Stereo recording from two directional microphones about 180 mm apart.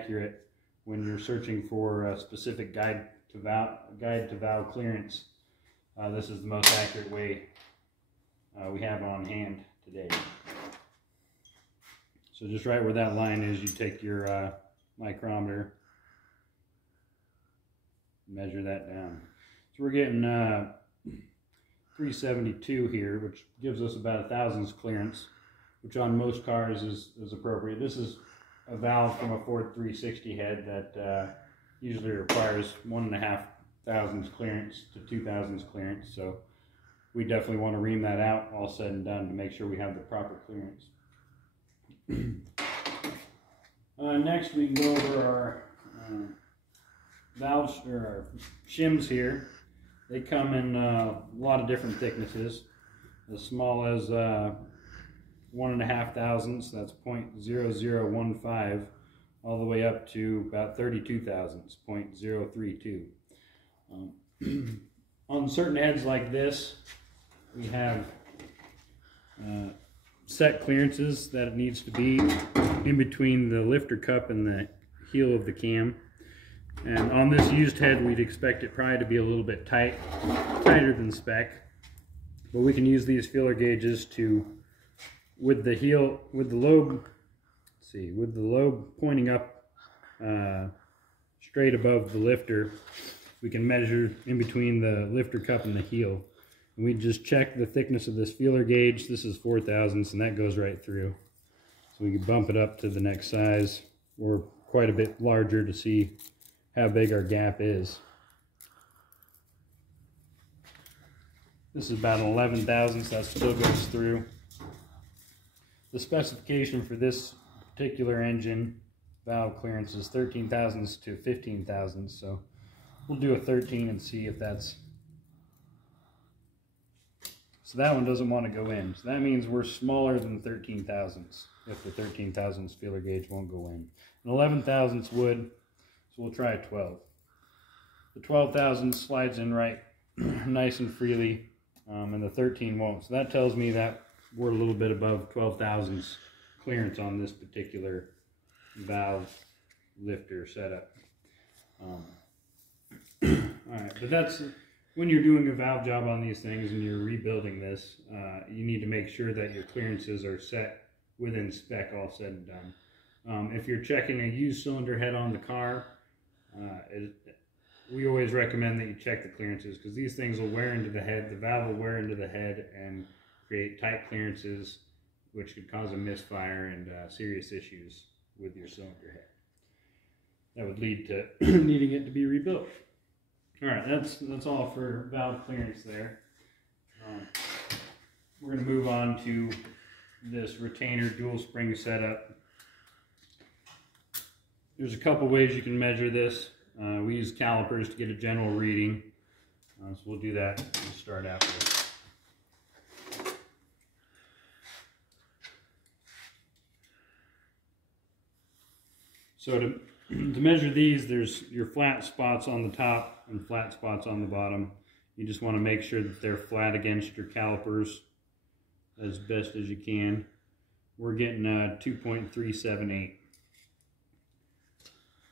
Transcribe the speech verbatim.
accurate when you're searching for a specific guide to valve, guide to valve clearance. Uh, this is the most accurate way uh, we have on hand today. So just right where that line is, you take your uh, micrometer, measure that down. So we're getting uh, three seventy-two here, which gives us about a thousandths clearance, which on most cars is, is appropriate. This is a valve from a Ford three sixty head that uh, usually requires one and a half thousandths clearance to two thousandths clearance. So we definitely want to ream that out all said and done to make sure we have the proper clearance. uh, next we can go over our uh, valves or our shims here. They come in uh, a lot of different thicknesses, as small as uh, one and a half thousandths, that's zero point zero zero one five, all the way up to about thirty-two thousandths, zero point zero three two. Um, on certain heads like this, we have uh, set clearances that it needs to be in between the lifter cup and the heel of the cam. And on this used head, we'd expect it probably to be a little bit tight, tighter than spec. But we can use these feeler gauges to, with the heel, with the lobe, let's see, with the lobe pointing up uh, straight above the lifter, we can measure in between the lifter cup and the heel. And we just check the thickness of this feeler gauge. This is four thousandths, and that goes right through. So we can bump it up to the next size, or quite a bit larger to see how big our gap is. This is about an eleven thousandths, that still goes through. The specification for this particular engine valve clearance is thirteen thousandths to fifteen thousandths, so we'll do a thirteen and see if that's... So that one doesn't want to go in, so that means we're smaller than thirteen thousandths if the thirteen thousandths feeler gauge won't go in. An eleven thousandths would, so we'll try a twelve. The twelve thousandths slides in right nice and freely, um, and the thirteen won't. So that tells me that we're a little bit above twelve thousandths clearance on this particular valve lifter setup. Um, Alright, but that's when you're doing a valve job on these things and you're rebuilding this, uh, you need to make sure that your clearances are set within spec, all said and done. Um, if you're checking a used cylinder head on the car, uh, it, we always recommend that you check the clearances, because these things will wear into the head, the valve will wear into the head and create tight clearances, which could cause a misfire and uh, serious issues with your cylinder head. That would lead to needing it to be rebuilt. All right, that's that's all for valve clearance there. Um, we're going to move on to this retainer dual spring setup. There's a couple ways you can measure this. Uh, we use calipers to get a general reading, uh, so we'll do that to start out with. So to, to measure these, there's your flat spots on the top and flat spots on the bottom. You just want to make sure that they're flat against your calipers as best as you can. We're getting uh, two point three seven eight.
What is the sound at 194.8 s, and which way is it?
A man's voice, 35° left (ahead or behind).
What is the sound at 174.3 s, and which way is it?
Speech, 35° left (ahead or behind).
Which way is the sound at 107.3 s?
50° left (ahead or behind).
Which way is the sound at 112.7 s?
45° left (ahead or behind).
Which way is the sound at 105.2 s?
50° left (ahead or behind).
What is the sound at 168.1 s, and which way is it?
Speech, 35° left (ahead or behind).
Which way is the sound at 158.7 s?
35° left (ahead or behind).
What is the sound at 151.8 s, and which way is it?
Speech, 20° left (ahead or behind).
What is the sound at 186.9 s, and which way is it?
Speech, 15° left (ahead or behind).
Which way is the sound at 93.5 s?
55° left (ahead or behind).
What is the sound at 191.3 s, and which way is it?
A man's voice, 30° left (ahead or behind).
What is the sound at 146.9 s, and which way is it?
Speech, 35° left (ahead or behind).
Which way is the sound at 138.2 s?
50° left (ahead or behind).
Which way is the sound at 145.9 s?
15° left (ahead or behind).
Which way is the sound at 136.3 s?
50° left (ahead or behind).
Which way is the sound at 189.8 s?
15° left (ahead or behind).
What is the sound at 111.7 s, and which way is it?
Speech, 50° left (ahead or behind).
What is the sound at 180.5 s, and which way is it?
A man's voice, 35° left (ahead or behind).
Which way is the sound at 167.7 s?
10° left (ahead or behind).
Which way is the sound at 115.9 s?
50° left (ahead or behind).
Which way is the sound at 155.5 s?
30° left (ahead or behind).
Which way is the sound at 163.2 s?
35° left (ahead or behind).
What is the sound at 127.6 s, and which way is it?
Speech, 50° left (ahead or behind).